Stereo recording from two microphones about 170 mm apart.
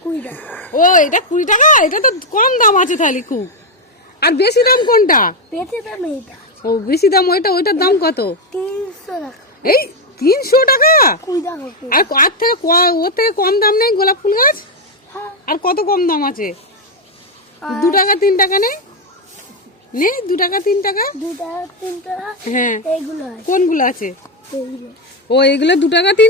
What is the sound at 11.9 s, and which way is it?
A woman's voice, 55° left (ahead or behind).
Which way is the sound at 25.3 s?
90° left.